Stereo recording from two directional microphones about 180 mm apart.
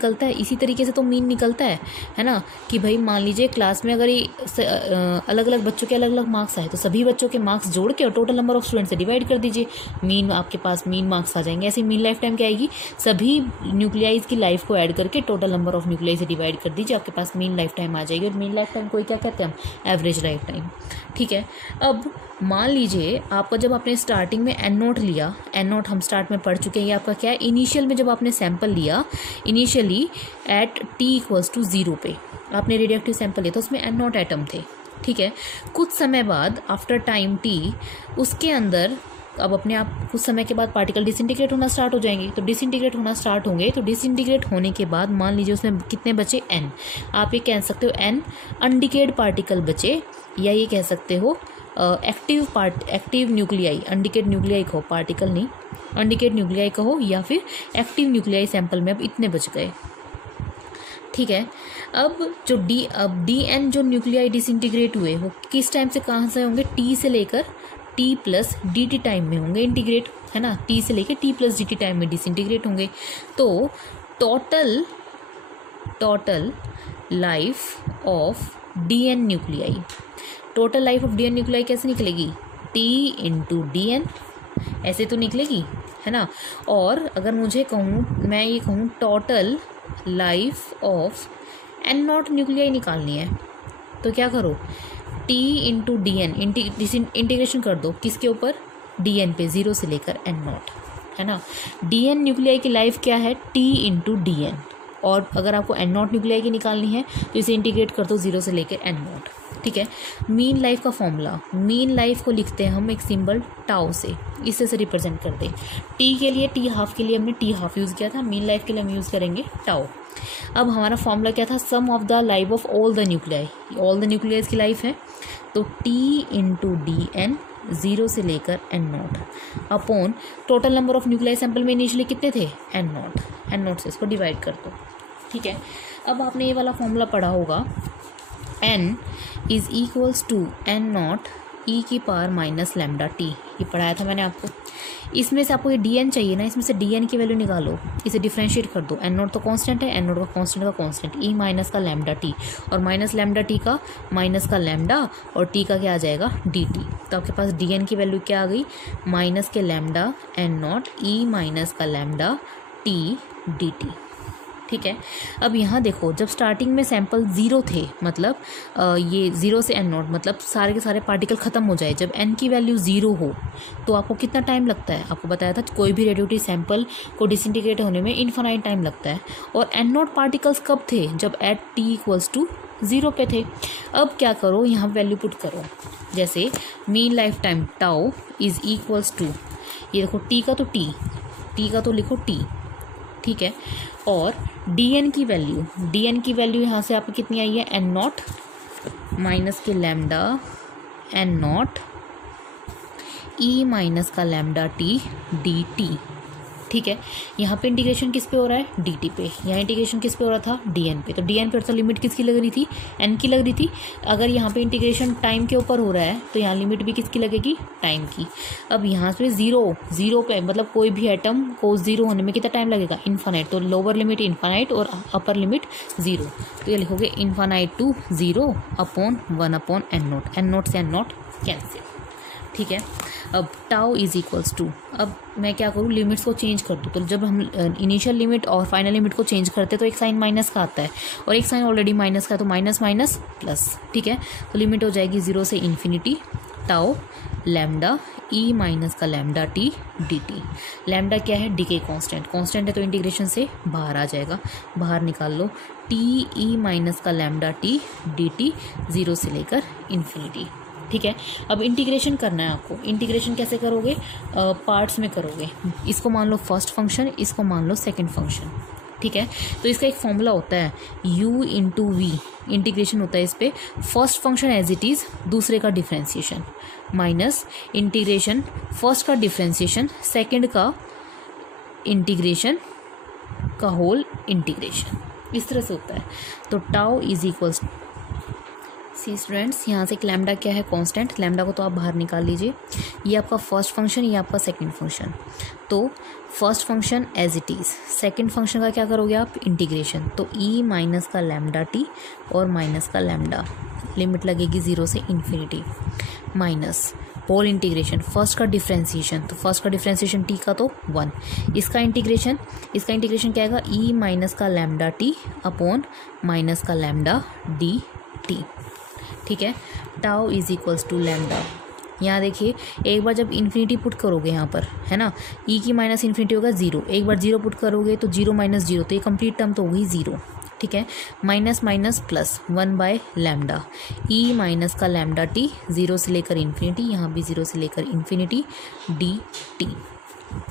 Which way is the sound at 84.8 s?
55° left (ahead or behind).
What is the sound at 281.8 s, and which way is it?
Speech, 55° left (ahead or behind).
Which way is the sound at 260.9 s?
35° left (ahead or behind).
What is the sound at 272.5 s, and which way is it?
Speech, 60° left (ahead or behind).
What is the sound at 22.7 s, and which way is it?
A woman's voice, 60° left (ahead or behind).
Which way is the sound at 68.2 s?
50° left (ahead or behind).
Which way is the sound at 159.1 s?
50° left (ahead or behind).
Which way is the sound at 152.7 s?
55° left (ahead or behind).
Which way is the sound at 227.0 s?
55° left (ahead or behind).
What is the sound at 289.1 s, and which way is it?
Speech, 55° left (ahead or behind).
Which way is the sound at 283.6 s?
55° left (ahead or behind).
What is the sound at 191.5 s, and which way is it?
A woman's voice, 55° left (ahead or behind).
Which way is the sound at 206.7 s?
45° left (ahead or behind).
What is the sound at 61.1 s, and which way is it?
A woman's voice, 60° left (ahead or behind).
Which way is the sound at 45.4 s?
55° left (ahead or behind).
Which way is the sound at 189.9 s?
45° left (ahead or behind).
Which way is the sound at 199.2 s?
55° left (ahead or behind).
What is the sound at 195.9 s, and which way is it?
Speech, 40° left (ahead or behind).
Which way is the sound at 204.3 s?
55° left (ahead or behind).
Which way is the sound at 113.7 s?
55° left (ahead or behind).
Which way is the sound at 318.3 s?
60° left (ahead or behind).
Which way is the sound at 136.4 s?
45° left (ahead or behind).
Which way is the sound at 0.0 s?
50° left (ahead or behind).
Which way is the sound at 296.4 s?
65° left (ahead or behind).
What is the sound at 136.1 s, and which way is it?
Speech, 50° left (ahead or behind).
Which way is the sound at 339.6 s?
60° left (ahead or behind).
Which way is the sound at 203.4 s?
55° left (ahead or behind).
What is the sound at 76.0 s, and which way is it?
Speech, 55° left (ahead or behind).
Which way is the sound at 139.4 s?
55° left (ahead or behind).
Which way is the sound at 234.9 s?
55° left (ahead or behind).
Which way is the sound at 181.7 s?
50° left (ahead or behind).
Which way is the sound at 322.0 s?
65° left (ahead or behind).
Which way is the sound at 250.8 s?
45° left (ahead or behind).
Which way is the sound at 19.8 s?
45° left (ahead or behind).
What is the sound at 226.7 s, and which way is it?
Speech, 55° left (ahead or behind).